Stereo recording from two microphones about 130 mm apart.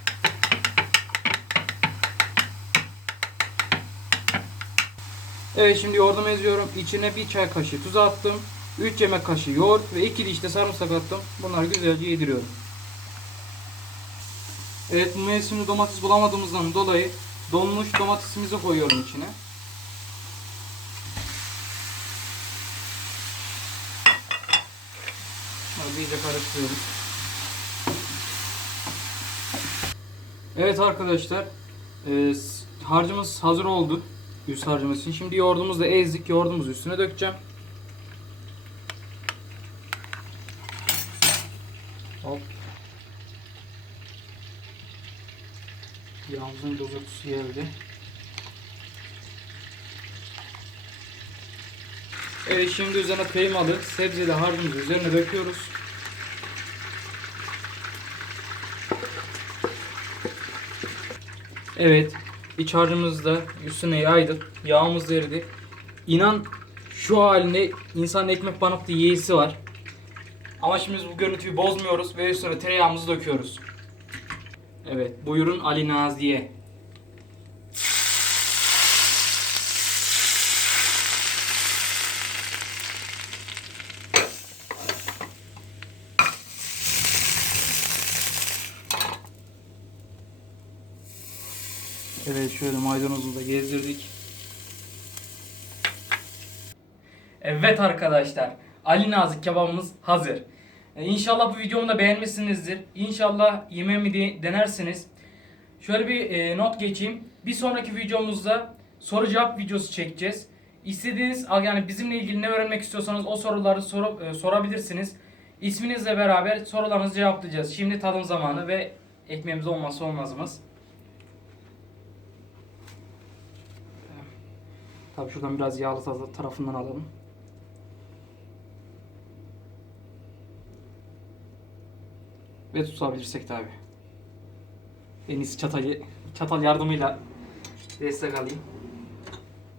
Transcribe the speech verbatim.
Evet, şimdi yoğurdumu eziyorum. İçine bir çay kaşığı tuz attım. üç yemek kaşığı yoğurt ve iki diş de sarımsak attım. Bunları güzelce yediriyorum. Evet, bu mevsimde domates bulamadığımızdan dolayı donmuş domatesimizi koyuyorum içine. İyice karıştırıyoruz. Evet arkadaşlar, e, harcımız hazır oldu. Üst harcımız için. Şimdi yoğurdumuzu da ezdik. Yoğurdumuzu üstüne dökeceğim. Hop. Yağımızın bozuntusu geldi. Evet, şimdi üzerine kıymalı sebzeli harcımızı üzerine döküyoruz. Evet, iç harcımızı da üstüne yaydık. Yağımız da eridi. İnan şu halinde insan ekmek banıp yiyesi var. Ama şimdi biz bu görüntüyü bozmuyoruz ve üstüne tereyağımızı döküyoruz. Evet, buyurun Ali Naziye. Evet, şöyle maydanozunu da gezdirdik. Evet arkadaşlar, Ali Nazik kebabımız hazır. Ee, İnşallah bu videomu da beğenmişsinizdir. İnşallah yemeğimi de denersiniz. Şöyle bir e, not geçeyim. Bir sonraki videomuzda soru cevap videosu çekeceğiz. İstediğiniz, yani bizimle ilgili ne öğrenmek istiyorsanız o soruları sorup, e, sorabilirsiniz. İsminizle beraber sorularınızı cevaplayacağız. Şimdi tadım zamanı ve ekmeğimiz olmazsa olmazımız. Tabii şuradan biraz yağlı tarafından alalım. Ve tutabilirsek tabii. En iyisi çatal, çatal yardımıyla destek alayım.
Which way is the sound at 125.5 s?
30° right (ahead or behind).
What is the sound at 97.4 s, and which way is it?
Speech, 10° right (ahead or behind).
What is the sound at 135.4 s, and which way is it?
Speech, 45° right (ahead or behind).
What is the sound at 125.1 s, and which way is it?
A man's voice, 15° right (ahead or behind).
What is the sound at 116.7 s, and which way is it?
A man's voice, 10° right (ahead or behind).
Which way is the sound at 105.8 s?
10° right (ahead or behind).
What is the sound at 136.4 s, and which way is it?
Speech, 35° right (ahead or behind).